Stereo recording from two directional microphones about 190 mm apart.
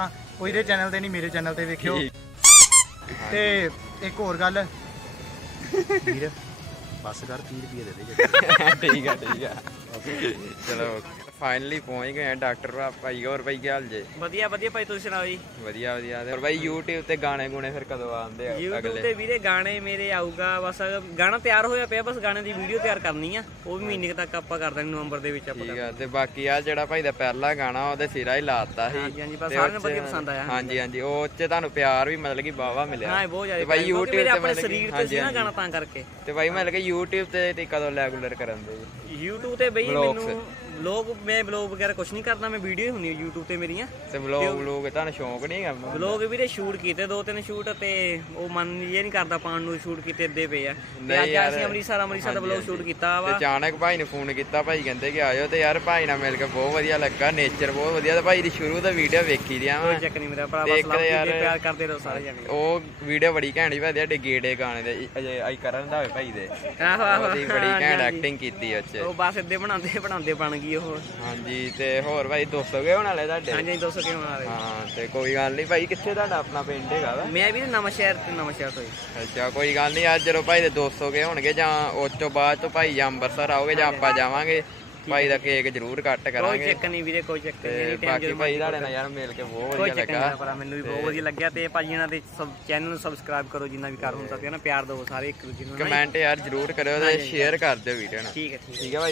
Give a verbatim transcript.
ਉਹ ਇਹਦੇ ਚੈਨਲ ਤੇ ਨਹੀਂ ਮੇਰੇ ਚੈਨਲ ਤੇ ਵੇਖਿਓ। ਤੇ ਇੱਕ ਹੋਰ ਗੱਲ ਵੀਰ बस कर तीह रुपये दे दे। ठीक है ठीक है चलो फाइनली पहुंच गए हैं डॉक्टर भाई। और भाई क्या हाल जे? वधिया वधिया भाई तुसीं सुणाओ जी? वधिया वधिया। और भाई यूट्यूब ते गाने गुने फिर कदों आंदे आ? यूट्यूब ते वीरे गाने मेरे आऊगा बस गाना तैयार होया पिया बस गाने दी वीडियो तैयार करनी आ वो भी महीने तक आपां कर देंगे नवंबर दे विच आपां। ठीक है ते बाकी आ जेड़ा भाई दा पहला गाना ओदे सिरा ही लाता सी। हां जी बस सारे बड़े पसंद आया। हां जी हां जी ओ च तानू प्यार भी मतलब कि बावा मिलिया। हां बहुत ज्यादा भाई यूट्यूब ते अपने शरीर ते सी ना गाना तां करके ते भाई मतलब कि यूट्यूब ते कदों रेगुलर करन दे? यूट्यूब ते बई मेनू लोग मैं ब्लॉग वगैरह कुछ नहीं करना मैं वीडियो ही हुंदी यूट्यूब ते मेरियां ते ब्लॉग लोग तां शौक नहीं करना ब्लॉग भी शूट कीते दो तीन शूट ते ओ मन ये नहीं करदा पाण नूं शूट कीते दे पे आ ते अज असीं अमृतसर अमृतसर दा ब्लॉग शूट कीता वा। अचानक भाई ने फोन कीता भाई कहंदे कि आजो ते यार भाई नाल मिल के बहुत वधिया लगा नेचर बहुत वधिया ते भाई दी शुरू दा वीडियो वेखी दियां वा। कोई चक्कर नहीं मेरा भरा बस लाभ प्यार करदे रहो सारे जने। ओ वीडियो बड़ी घैंट भाई दे गेड़े गाने दे अजे आई करन दा भाई दे आहो आहो बड़ी घैंट एक्टिंग कीती ओच ओ बस इद्दे बनांदे बनांदे बन गई ओ। हां जी ते होर भाई दो सौ के होने वाले तुहाडे? हां जी दो सौ के होने वाले। हां ते कोई गल नहीं भाई कित्थे तुहाडा अपना पिंड हैगा वा? मैं भी नवां शहर ते नवां शहर तो ही। अच्छा कोई गल नहीं अज जदों भाई दे दो सौ के होणगे जां उस तो बाद तो भाई जां अंबरसर आओगे जां आपां जावांगे भाई दा केक जरूर कट करांगे। कोई चक्कर नहीं वीरे कोई चक्कर नहीं। बाकी भाई तुहाडे नाल यार मिल के बहुत वधिया लगा पर मेनू भी बहुत वधिया लगया ते भाई इन्हां दे सब चैनल नूं सबसक्राइब करो जिन्ना भी कर हुंदा पिया ना प्यार दो सारे एक दूजे नूं कमेंट यार जरूर करियो ते शेयर कर दिओ वीडियो ना। ठीक है ठीक है भाई।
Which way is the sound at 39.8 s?
25° right (ahead or behind).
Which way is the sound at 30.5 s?
Centre (ahead or behind).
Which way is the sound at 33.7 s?
Centre (ahead or behind).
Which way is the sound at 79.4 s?
Centre (ahead or behind).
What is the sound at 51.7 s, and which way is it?
Speech, 20° right (ahead or behind).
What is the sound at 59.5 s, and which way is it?
Speech, centre (ahead or behind).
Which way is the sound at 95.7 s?
Centre (ahead or behind).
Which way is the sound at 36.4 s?
Centre (ahead or behind).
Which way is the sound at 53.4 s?
Centre (ahead or behind).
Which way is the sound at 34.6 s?
20° right (ahead or behind).